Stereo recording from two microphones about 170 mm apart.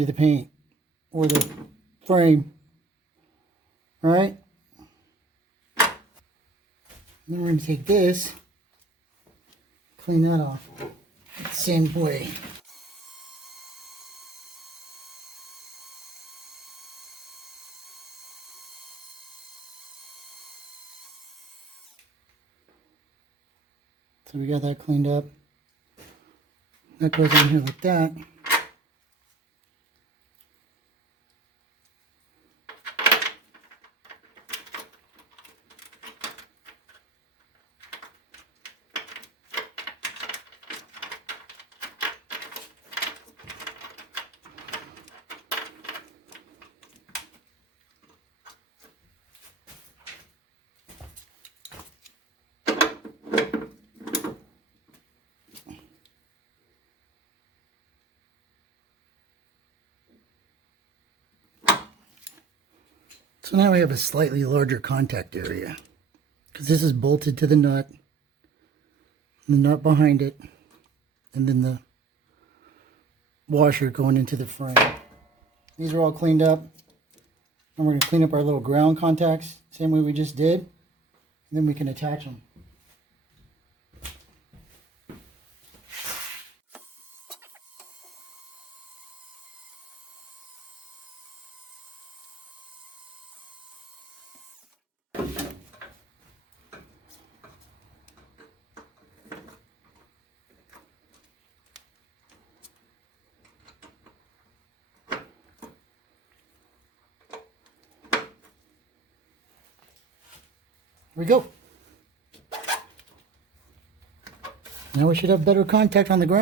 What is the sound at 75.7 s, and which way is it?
Speech, 45° right (ahead or behind).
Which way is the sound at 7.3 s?
50° right (ahead or behind).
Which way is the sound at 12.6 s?
Centre (ahead or behind).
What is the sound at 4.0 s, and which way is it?
Speech, 25° right (ahead or behind).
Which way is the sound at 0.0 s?
40° right (ahead or behind).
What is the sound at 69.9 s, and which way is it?
Speech, 70° right (ahead or behind).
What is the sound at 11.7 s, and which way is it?
Speech, 60° right (ahead or behind).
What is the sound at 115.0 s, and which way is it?
Speech, 65° right (ahead or behind).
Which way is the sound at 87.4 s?
15° right (ahead or behind).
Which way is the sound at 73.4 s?
60° right (ahead or behind).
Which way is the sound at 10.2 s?
75° right (ahead or behind).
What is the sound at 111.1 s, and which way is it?
Speech, 55° right (ahead or behind).